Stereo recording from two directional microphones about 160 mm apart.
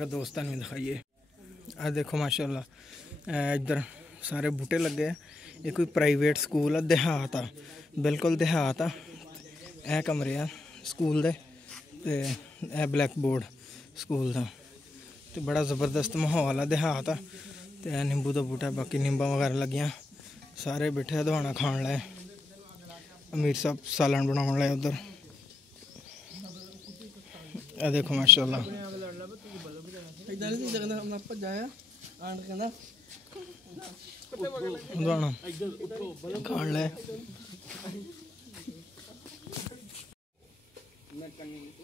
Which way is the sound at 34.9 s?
Centre (ahead or behind).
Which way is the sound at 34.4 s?
15° left (ahead or behind).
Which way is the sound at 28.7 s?
60° right (ahead or behind).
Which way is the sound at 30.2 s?
90° right.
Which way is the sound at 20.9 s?
Centre (ahead or behind).